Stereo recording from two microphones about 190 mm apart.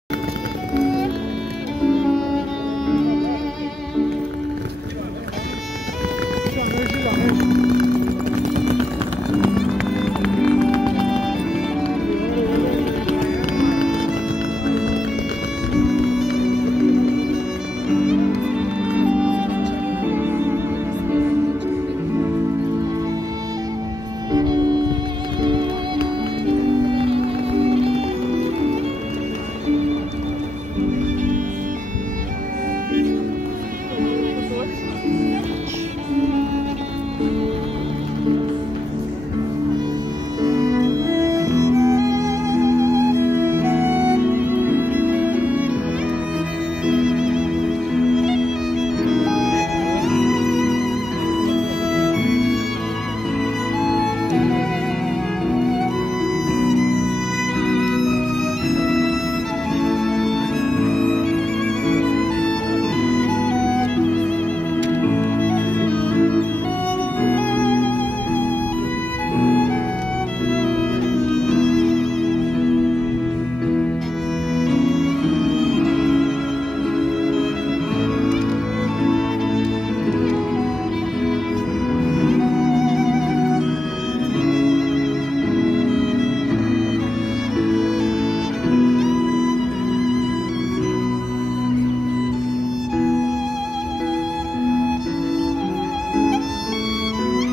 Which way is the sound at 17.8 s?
5° right (ahead or behind).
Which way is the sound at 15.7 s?
Centre (ahead or behind).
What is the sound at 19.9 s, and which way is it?
Music, 10° right (ahead or behind).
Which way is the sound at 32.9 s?
45° right (ahead or behind).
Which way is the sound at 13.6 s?
Centre (ahead or behind).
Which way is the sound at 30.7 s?
45° right (ahead or behind).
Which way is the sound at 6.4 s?
40° right (ahead or behind).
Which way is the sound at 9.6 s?
Centre (ahead or behind).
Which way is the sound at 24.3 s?
20° right (ahead or behind).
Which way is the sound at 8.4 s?
40° right (ahead or behind).